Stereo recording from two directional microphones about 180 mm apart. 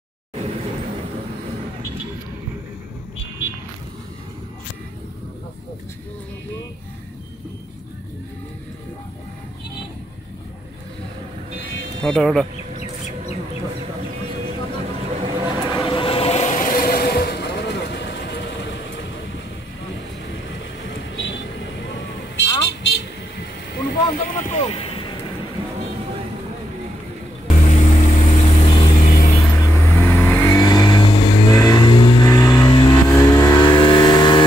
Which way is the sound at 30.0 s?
10° left (ahead or behind).